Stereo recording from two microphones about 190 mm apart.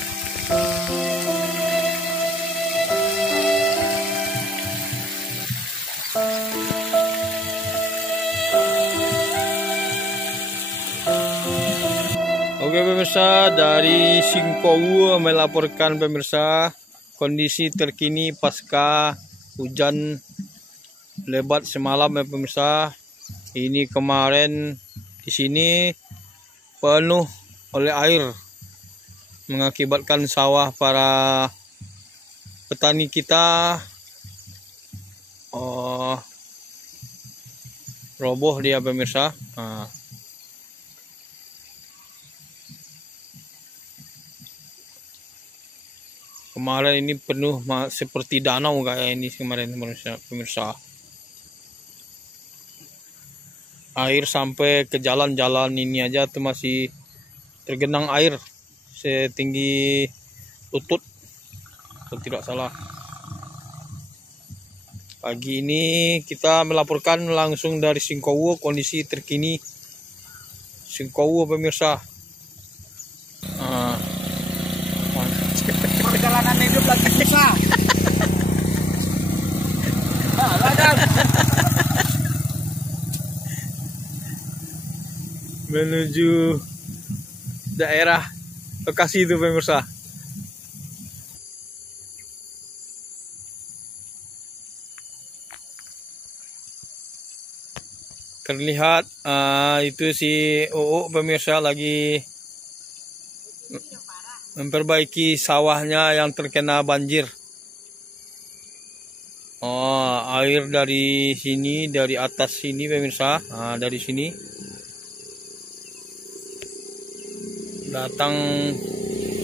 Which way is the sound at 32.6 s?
15° right (ahead or behind).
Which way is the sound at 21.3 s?
10° right (ahead or behind).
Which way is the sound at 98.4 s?
Centre (ahead or behind).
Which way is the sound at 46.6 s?
10° right (ahead or behind).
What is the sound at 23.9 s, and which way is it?
Speech, 10° right (ahead or behind).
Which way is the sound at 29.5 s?
15° right (ahead or behind).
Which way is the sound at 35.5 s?
5° right (ahead or behind).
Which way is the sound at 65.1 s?
5° right (ahead or behind).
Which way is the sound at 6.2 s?
Centre (ahead or behind).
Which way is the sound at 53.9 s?
10° right (ahead or behind).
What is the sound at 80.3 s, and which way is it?
Speech, 5° right (ahead or behind).